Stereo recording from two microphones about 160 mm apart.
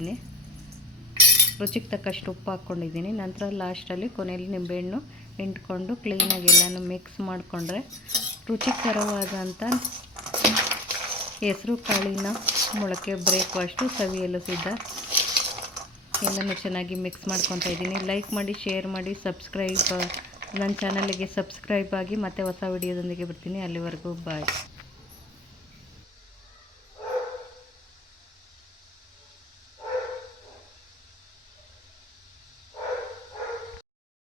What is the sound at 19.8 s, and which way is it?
Speech, 90° right.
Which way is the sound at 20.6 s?
10° left (ahead or behind).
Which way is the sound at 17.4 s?
90° right.